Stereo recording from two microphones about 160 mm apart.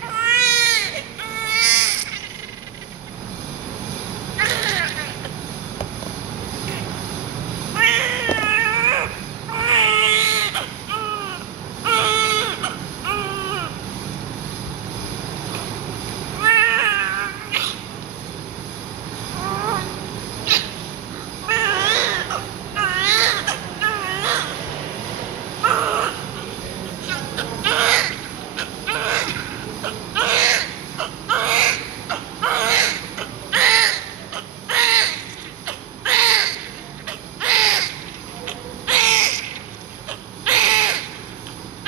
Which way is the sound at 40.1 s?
10° right (ahead or behind).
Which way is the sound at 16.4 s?
15° right (ahead or behind).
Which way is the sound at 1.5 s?
10° right (ahead or behind).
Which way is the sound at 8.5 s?
15° right (ahead or behind).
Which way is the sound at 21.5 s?
20° right (ahead or behind).